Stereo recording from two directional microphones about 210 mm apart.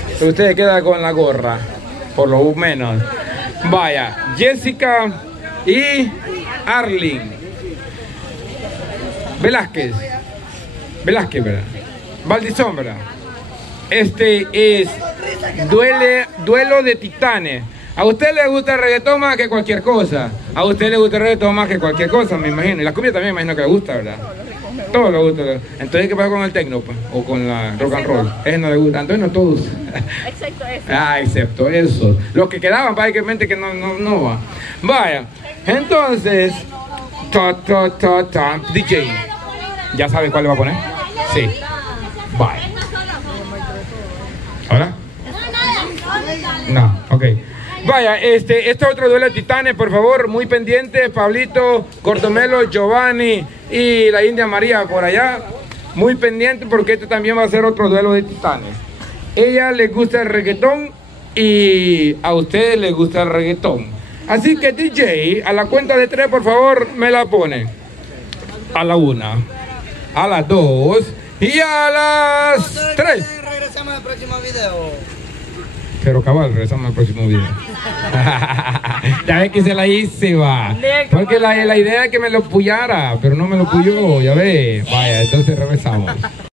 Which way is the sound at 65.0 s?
10° right (ahead or behind).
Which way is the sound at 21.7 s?
Centre (ahead or behind).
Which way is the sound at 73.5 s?
30° left (ahead or behind).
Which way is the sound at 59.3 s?
15° right (ahead or behind).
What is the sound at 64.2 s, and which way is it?
A man's voice, 15° right (ahead or behind).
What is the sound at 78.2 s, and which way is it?
A man's voice, 5° right (ahead or behind).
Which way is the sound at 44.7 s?
10° right (ahead or behind).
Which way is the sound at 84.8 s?
10° left (ahead or behind).